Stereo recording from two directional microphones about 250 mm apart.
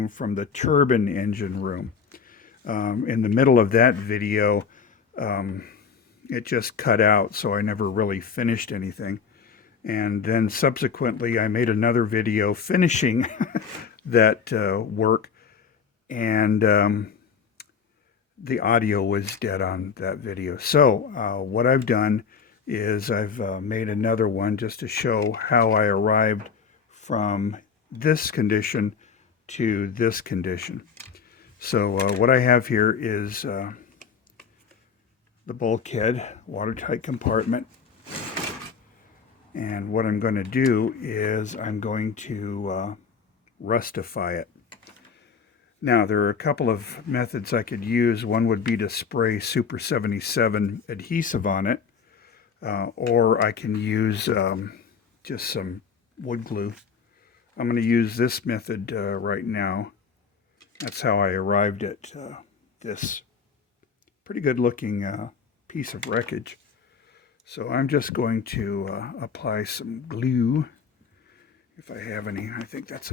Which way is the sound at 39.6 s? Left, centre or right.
Left.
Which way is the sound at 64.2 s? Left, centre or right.
Left.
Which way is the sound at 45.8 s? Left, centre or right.
Left.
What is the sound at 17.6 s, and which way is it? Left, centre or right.
Clicking, left.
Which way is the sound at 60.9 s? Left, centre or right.
Left.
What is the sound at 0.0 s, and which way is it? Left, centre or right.
Speech, left.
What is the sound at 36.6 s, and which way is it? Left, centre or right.
Speech, left.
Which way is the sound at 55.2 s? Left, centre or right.
Left.